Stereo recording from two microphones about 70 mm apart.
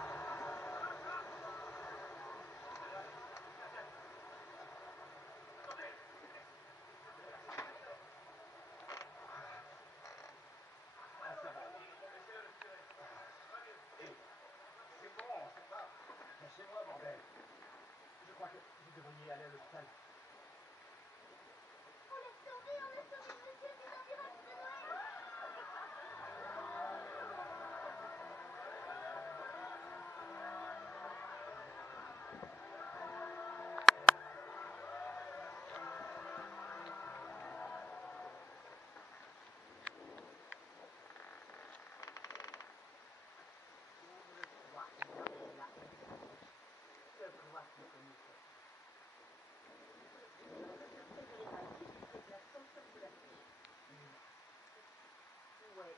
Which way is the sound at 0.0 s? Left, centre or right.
Left.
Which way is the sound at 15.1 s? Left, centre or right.
Left.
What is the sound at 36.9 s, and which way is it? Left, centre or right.
Music, left.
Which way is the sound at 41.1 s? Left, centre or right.
Left.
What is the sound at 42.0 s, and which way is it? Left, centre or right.
Coin, left.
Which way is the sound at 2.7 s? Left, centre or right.
Left.